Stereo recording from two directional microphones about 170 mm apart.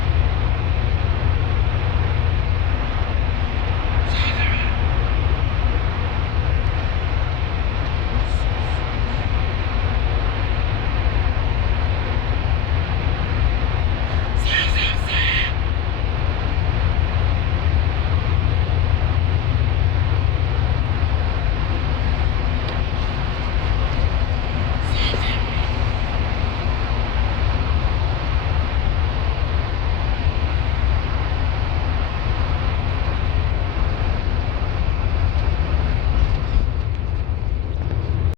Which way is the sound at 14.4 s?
30° right (ahead or behind).